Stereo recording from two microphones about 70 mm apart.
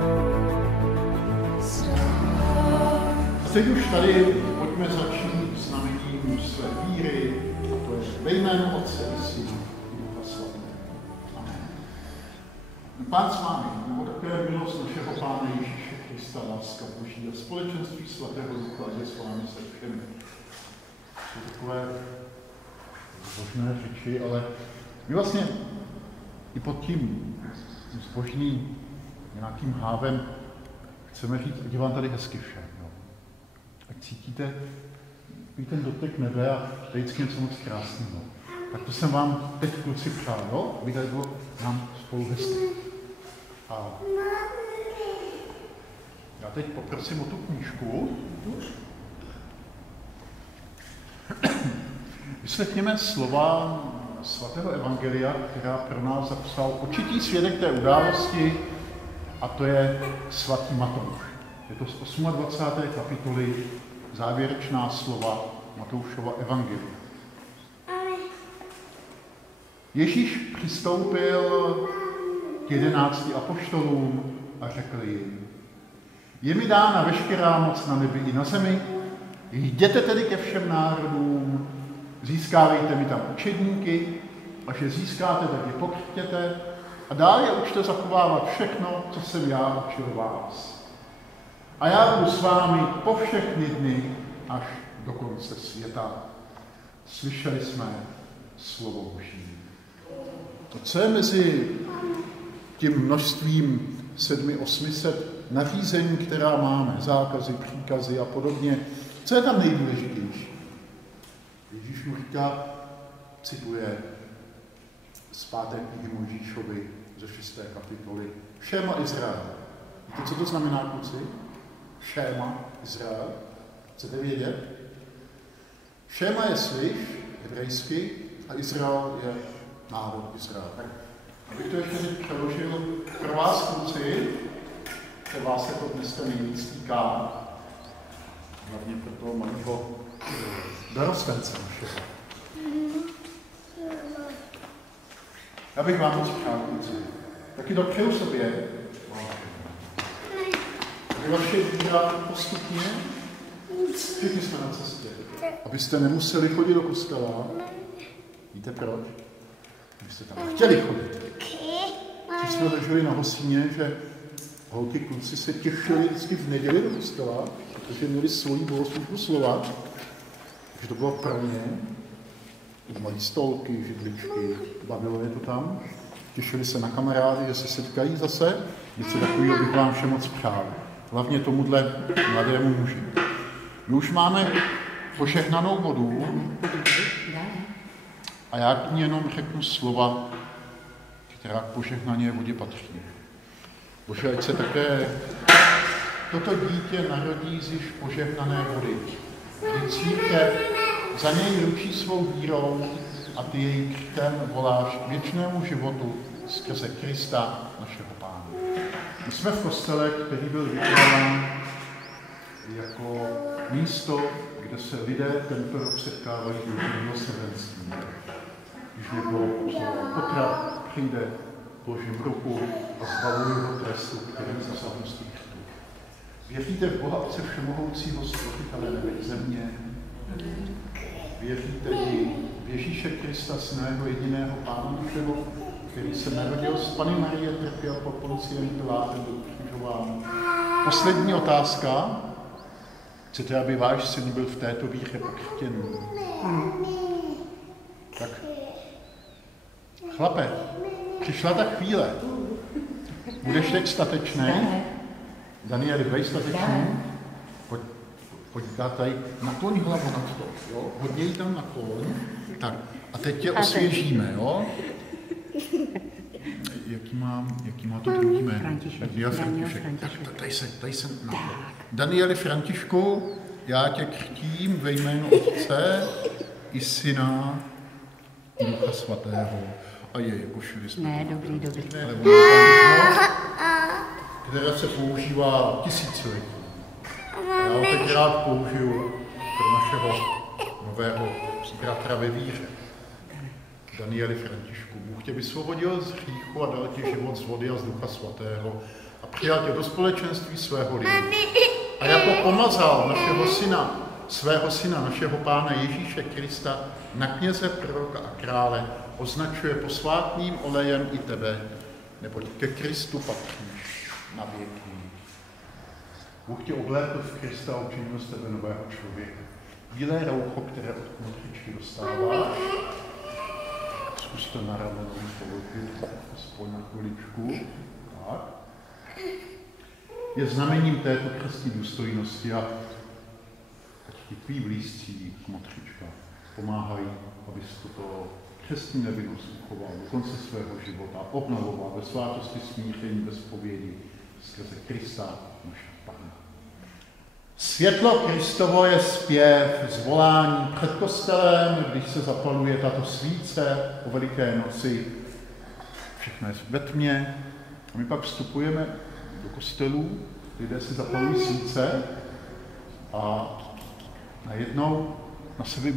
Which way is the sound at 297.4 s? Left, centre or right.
Centre.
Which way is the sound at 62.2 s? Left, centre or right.
Centre.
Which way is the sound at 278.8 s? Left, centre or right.
Centre.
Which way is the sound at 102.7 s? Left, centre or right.
Right.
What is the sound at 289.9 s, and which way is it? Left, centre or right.
Crying, centre.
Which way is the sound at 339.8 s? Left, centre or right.
Centre.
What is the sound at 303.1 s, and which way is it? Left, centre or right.
Speech, centre.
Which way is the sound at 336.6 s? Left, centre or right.
Centre.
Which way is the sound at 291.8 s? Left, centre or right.
Left.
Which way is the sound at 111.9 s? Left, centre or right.
Right.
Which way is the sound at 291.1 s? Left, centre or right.
Centre.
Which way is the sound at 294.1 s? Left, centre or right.
Centre.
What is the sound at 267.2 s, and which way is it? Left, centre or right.
A man's voice, centre.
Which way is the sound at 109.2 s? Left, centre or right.
Right.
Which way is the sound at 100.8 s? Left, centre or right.
Right.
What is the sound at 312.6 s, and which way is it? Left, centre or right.
A man's voice, centre.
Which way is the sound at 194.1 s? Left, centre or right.
Centre.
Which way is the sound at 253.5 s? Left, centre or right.
Centre.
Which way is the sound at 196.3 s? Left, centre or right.
Centre.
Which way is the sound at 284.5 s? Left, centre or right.
Left.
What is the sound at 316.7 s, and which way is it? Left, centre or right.
A man's voice, centre.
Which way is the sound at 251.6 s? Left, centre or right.
Centre.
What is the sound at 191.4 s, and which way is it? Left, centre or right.
A man's voice, centre.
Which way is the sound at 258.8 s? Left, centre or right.
Centre.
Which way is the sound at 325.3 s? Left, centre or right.
Centre.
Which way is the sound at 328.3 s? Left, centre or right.
Centre.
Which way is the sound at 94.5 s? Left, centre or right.
Centre.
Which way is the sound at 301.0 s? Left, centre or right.
Centre.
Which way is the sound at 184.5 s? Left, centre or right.
Centre.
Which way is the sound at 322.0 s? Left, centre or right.
Centre.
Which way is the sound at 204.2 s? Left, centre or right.
Centre.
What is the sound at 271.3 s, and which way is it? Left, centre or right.
Speech, centre.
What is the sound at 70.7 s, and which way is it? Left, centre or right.
A man's voice, centre.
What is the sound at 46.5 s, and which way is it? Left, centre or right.
A man's voice, centre.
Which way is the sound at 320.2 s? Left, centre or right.
Centre.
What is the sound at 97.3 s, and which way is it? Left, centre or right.
A man's voice, centre.